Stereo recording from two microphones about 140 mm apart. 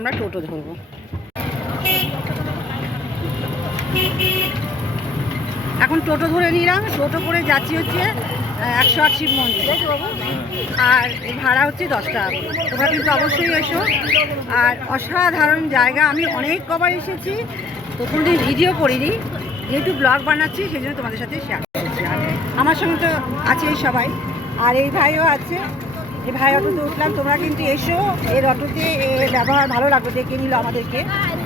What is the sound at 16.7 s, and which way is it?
A woman's voice, 10° left (ahead or behind).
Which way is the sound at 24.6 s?
45° right (ahead or behind).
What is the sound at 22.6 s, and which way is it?
Speech, 30° right (ahead or behind).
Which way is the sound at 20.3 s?
5° right (ahead or behind).